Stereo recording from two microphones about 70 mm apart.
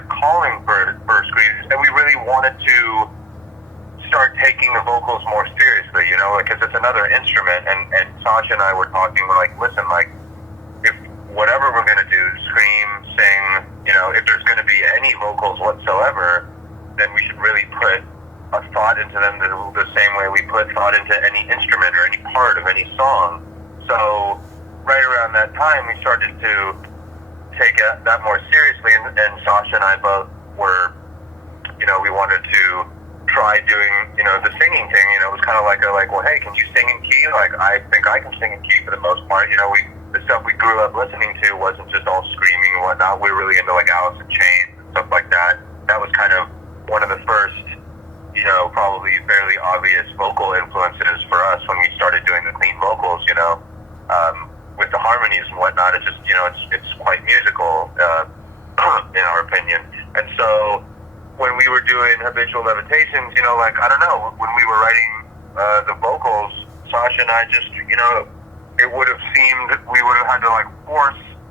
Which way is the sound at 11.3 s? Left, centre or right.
Right.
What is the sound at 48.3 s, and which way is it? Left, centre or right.
Speech, right.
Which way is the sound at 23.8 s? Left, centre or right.
Right.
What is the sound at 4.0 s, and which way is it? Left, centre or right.
Speech, right.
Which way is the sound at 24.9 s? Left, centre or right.
Right.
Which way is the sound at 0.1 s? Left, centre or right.
Right.